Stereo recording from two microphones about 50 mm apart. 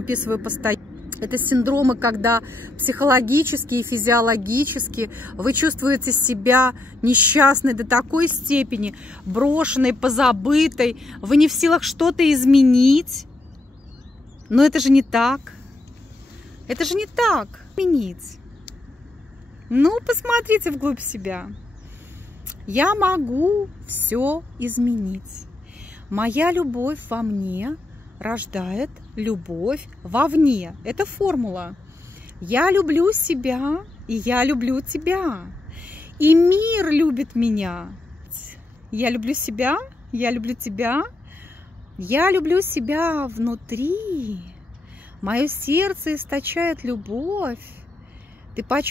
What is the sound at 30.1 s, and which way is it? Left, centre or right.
Speech, right.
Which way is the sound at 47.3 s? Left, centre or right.
Right.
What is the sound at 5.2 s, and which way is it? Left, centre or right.
Speech, right.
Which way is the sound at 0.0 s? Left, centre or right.
Right.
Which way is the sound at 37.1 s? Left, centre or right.
Right.